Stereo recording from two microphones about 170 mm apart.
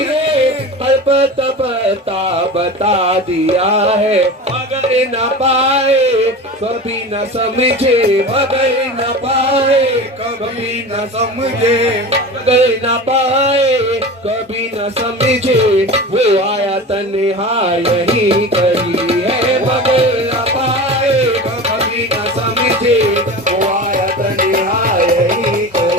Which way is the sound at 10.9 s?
40° right (ahead or behind).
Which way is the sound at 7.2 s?
35° right (ahead or behind).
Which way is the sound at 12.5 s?
40° right (ahead or behind).